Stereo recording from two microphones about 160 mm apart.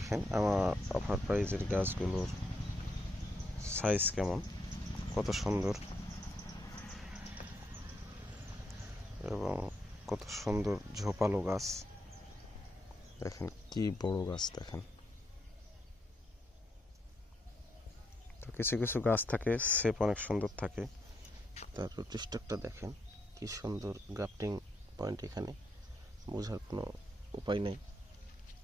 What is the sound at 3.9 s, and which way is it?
Speech, 10° right (ahead or behind).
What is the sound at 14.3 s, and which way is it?
Speech, 25° left (ahead or behind).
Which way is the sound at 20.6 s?
10° right (ahead or behind).